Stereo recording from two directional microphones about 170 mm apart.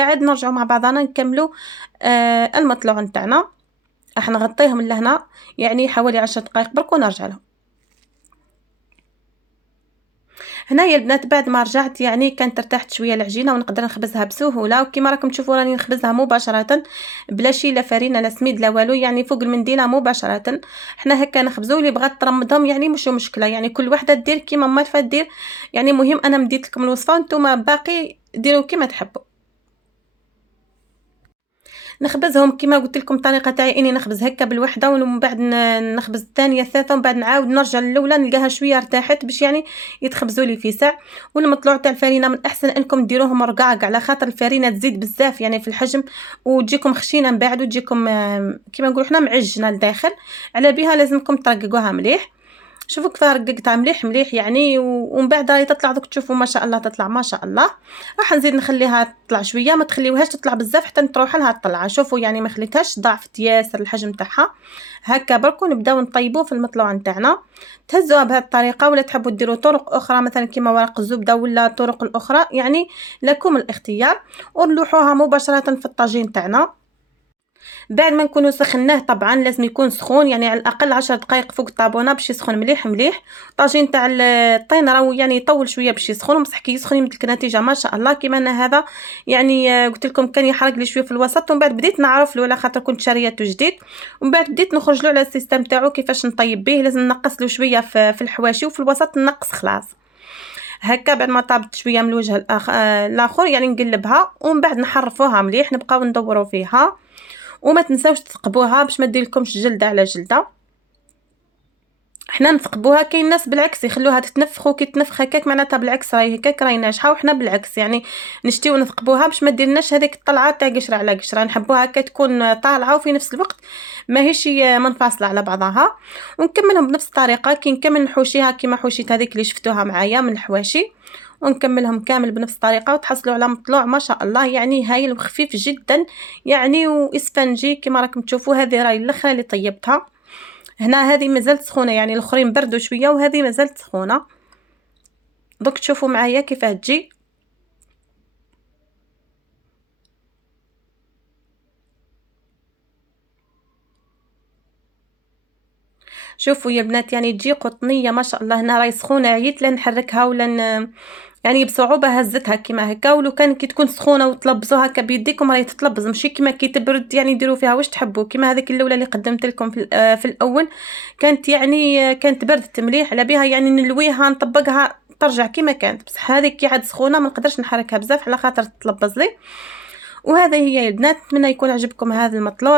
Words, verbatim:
عاد نرجعوا مع بعضنا نكملوا آه المطلوع نتاعنا. راح نغطيهم لهنا يعني حوالي عشر دقائق برك ونرجع لهم. هنا يا البنات بعد ما رجعت يعني كانت ارتاحت شويه العجينه ونقدر نخبزها بسهوله، وكما راكم تشوفوا راني نخبزها مباشره بلا شي لا فرينه لا سميد لا والو، يعني فوق المنديله مباشره. حنا هكا نخبزوا. اللي بغات ترمضهم يعني مش مشكله، يعني كل وحده دير كيما ما تدير، يعني مهم انا مديت لكم الوصفه وانتم باقي ديروا كيما تحبوا. نخبزهم كما قلت لكم الطريقه تاعي اني نخبز هكا بالوحده ومن بعد نخبز الثانيه الثالثه ومن بعد نعاود نرجع للاولى نلقاها شويه ارتاحت باش يعني يتخبزوا لي في ساع. والمطلوع تاع الفرينه من الاحسن انكم ديروهم رقاق على خاطر الفرينه تزيد بزاف يعني في الحجم وتجيكم خشينه من بعد وتجيكم كما نقولوا حنا معجنه لداخل، على بها لازمكم ترققوها مليح. شوفوا كيف رققتها مليح مليح يعني، ومن بعد راهي تطلع دوك تشوفوا ما شاء الله تطلع ما شاء الله. راح نزيد نخليها تطلع شويه، ما تخليوهاش تطلع بزاف حتى تروح لها الطلعه. شوفوا يعني ما خليتهاش ضعفت ياسر الحجم تاعها هكا برك. ونبداو نطيبوه في المطلوع نتاعنا. تهزوها بهذه الطريقه ولا تحبوا ديروا طرق اخرى مثلا كيما ورق الزبده ولا طرق الاخرى، يعني لكم الاختيار. ونلوحوها مباشره في الطاجين تاعنا بعد ما نكونوا سخناه. طبعا لازم يكون سخون يعني على الاقل عشر دقائق فوق الطابونه باش يسخن مليح مليح. طاجين تاع الطين راهو يعني يطول شويه باش يسخن، ومصح كي يسخن يمدلك نتيجه ما شاء الله. كيما انا هذا يعني قلت لكم كان يحرق لي شويه في الوسط، ومن بعد بديت نعرف له على خاطر كنت شاريته جديد، ومن بعد بديت نخرج له على السيستم تاعو كيفاش نطيب به. لازم نقص له شويه في الحواشي وفي الوسط نقص خلاص هكا. بعد ما طابت شويه من الوجه الاخر يعني نقلبها ومن بعد نحرفوها مليح، نبقاو ندوروا فيها وما تنساوش تثقبوها باش ما ديرلكمش جلده على جلده. حنا نثقبوها، كاين ناس بالعكس يخلوها تتنفخ وكي تنفخ هكاك معناتها بالعكس راهي هكاك راهي ناجحه، وحنا بالعكس يعني نشتيو نثقبوها باش ما ديرناش هذيك الطلعه تاع قشره على قشره. نحبوها هكا تكون طالعه وفي نفس الوقت ماهيش منفصله على بعضها. ونكملهم بنفس الطريقه كي نكمل نحوشيها كيما حوشيت هذيك اللي شفتوها معايا من الحواشي، ونكملهم كامل بنفس الطريقه وتحصلوا على مطلوع ما شاء الله يعني هايل وخفيف جدا يعني واسفنجي كما راكم تشوفوا. هذه راهي الاخرى اللي طيبتها هنا، هذه مازالت سخونه يعني الاخرين بردوا شويه وهذه مازالت سخونه. دوك تشوفوا معايا كيف تجي. شوفوا يا بنات يعني تجي قطنيه ما شاء الله. هنا راهي سخونه عييت لا نحركها ولا يعني بصعوبه هزتها كيما هكا. ولو كان كي تكون سخونه وتلبزوها هكا بيديكم راهي تتلبز، ماشي كيما كي تبرد يعني ديروا فيها واش تحبوا. كيما هذيك الاولى اللي قدمت لكم في, في الاول كانت يعني كانت بردت مليح، على بها يعني نلويها نطبقها ترجع كيما كانت. بصح هذيك كي عاد سخونه ما نقدرش نحركها بزاف على خاطر تلبز لي. وهذا هي يا البنات. نتمنى يكون عجبكم هذا المطلوع.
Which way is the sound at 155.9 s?
20° right (ahead or behind).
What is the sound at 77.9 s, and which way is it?
Speech, 15° right (ahead or behind).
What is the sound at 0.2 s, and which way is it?
A woman's voice, 25° right (ahead or behind).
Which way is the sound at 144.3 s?
5° right (ahead or behind).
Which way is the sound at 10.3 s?
15° right (ahead or behind).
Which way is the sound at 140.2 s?
10° right (ahead or behind).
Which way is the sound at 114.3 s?
20° right (ahead or behind).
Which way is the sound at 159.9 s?
20° right (ahead or behind).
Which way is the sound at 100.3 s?
5° right (ahead or behind).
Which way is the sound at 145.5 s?
15° right (ahead or behind).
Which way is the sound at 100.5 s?
15° right (ahead or behind).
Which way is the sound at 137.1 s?
20° right (ahead or behind).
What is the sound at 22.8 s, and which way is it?
Speech, 20° right (ahead or behind).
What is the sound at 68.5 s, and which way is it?
Speech, 20° right (ahead or behind).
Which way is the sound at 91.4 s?
15° right (ahead or behind).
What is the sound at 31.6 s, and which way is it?
Speech, 20° right (ahead or behind).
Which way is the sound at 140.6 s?
20° right (ahead or behind).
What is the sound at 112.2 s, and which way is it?
Speech, 15° right (ahead or behind).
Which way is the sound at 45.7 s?
20° right (ahead or behind).